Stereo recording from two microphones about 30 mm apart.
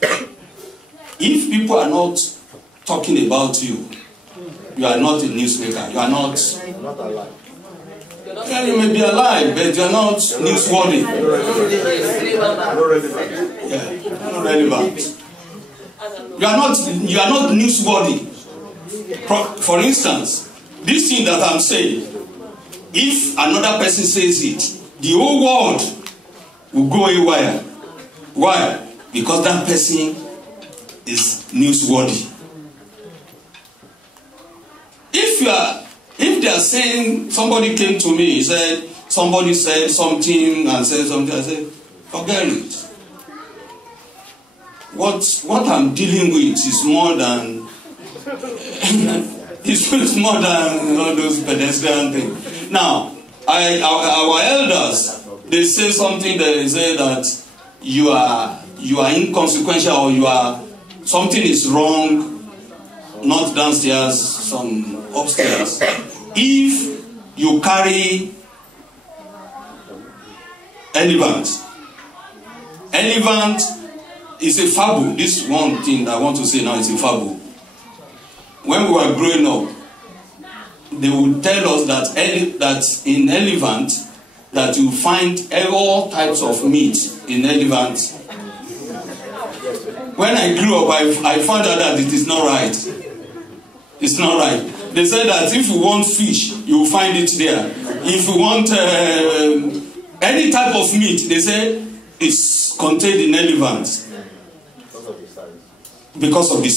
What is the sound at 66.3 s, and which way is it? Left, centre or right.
Speech, right.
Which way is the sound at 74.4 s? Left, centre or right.
Centre.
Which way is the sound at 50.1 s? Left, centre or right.
Centre.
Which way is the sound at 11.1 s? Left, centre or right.
Centre.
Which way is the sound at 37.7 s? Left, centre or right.
Right.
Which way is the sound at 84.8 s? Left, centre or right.
Centre.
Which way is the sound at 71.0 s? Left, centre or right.
Centre.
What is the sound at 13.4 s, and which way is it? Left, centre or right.
Speech, right.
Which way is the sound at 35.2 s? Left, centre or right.
Centre.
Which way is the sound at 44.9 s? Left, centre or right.
Right.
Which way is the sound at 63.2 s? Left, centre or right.
Centre.